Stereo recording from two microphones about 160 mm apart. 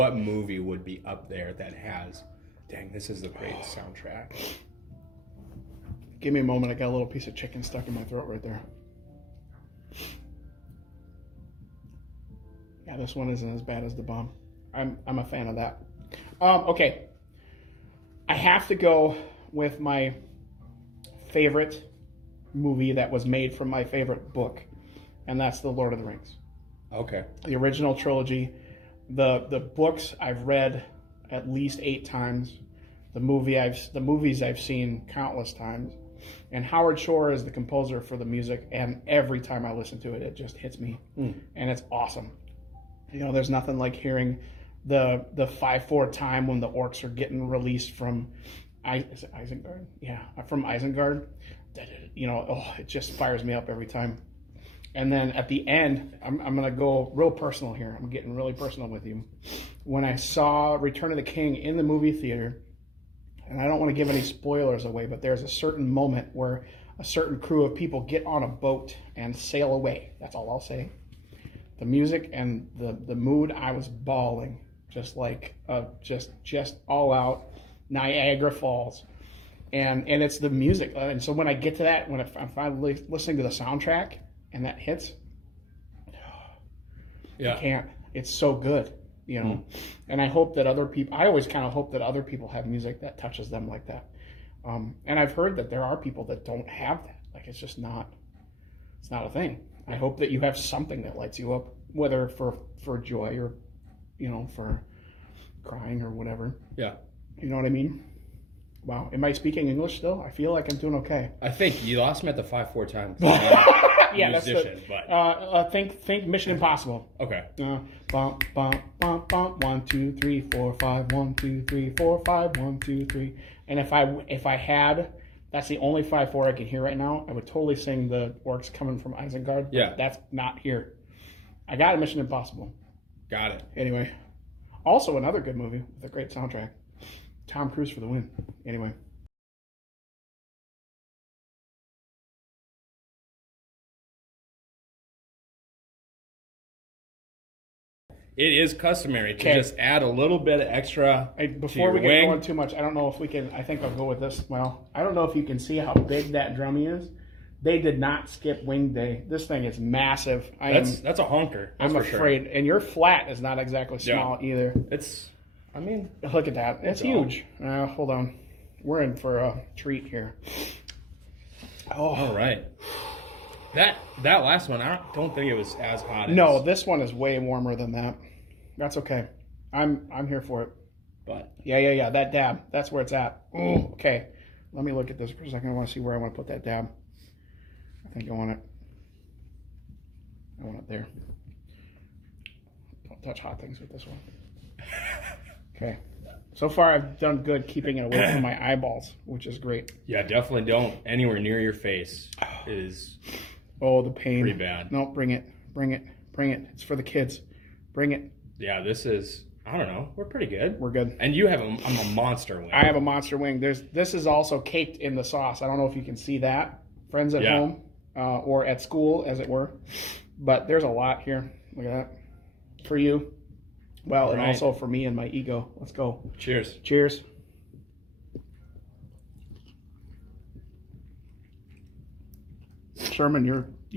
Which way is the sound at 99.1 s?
45° left (ahead or behind).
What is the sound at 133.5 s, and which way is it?
Speech, 45° left (ahead or behind).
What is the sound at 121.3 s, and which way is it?
Speech, 20° left (ahead or behind).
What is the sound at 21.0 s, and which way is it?
Music, 45° left (ahead or behind).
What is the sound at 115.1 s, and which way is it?
Speech, 45° left (ahead or behind).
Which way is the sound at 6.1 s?
45° left (ahead or behind).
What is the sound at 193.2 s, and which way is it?
Speech, 45° left (ahead or behind).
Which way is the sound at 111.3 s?
50° right (ahead or behind).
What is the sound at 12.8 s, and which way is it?
Speech, 45° left (ahead or behind).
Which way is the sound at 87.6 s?
45° left (ahead or behind).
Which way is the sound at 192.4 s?
55° right (ahead or behind).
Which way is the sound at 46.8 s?
45° left (ahead or behind).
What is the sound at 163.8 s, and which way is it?
Speech, 45° left (ahead or behind).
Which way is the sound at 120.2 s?
20° left (ahead or behind).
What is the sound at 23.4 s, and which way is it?
Speech, 45° left (ahead or behind).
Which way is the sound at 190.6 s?
50° left (ahead or behind).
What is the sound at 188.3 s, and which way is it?
Speech, 45° left (ahead or behind).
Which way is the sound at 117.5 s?
45° left (ahead or behind).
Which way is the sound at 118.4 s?
20° left (ahead or behind).